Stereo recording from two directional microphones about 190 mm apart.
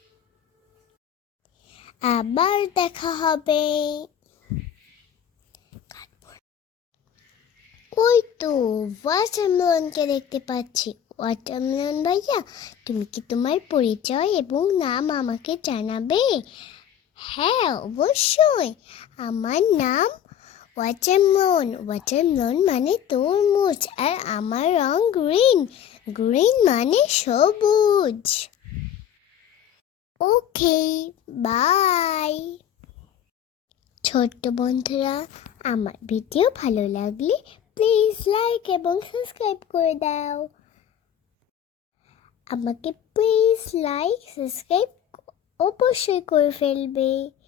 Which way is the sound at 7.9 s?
20° left (ahead or behind).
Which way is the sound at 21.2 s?
25° left (ahead or behind).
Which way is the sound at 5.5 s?
20° left (ahead or behind).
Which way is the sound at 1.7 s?
30° left (ahead or behind).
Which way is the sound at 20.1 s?
35° left (ahead or behind).